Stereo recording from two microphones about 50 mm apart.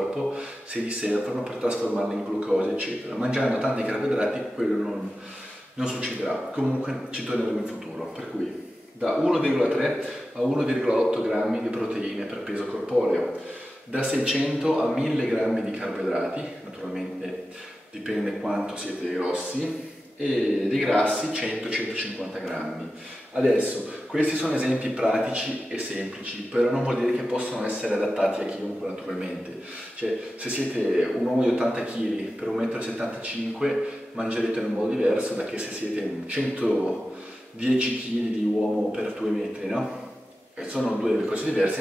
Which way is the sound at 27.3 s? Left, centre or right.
Right.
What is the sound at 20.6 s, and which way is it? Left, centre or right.
A man's voice, centre.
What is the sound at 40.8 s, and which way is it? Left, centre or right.
A man's voice, centre.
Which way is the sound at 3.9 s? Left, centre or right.
Centre.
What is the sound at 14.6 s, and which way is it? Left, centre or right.
A man's voice, centre.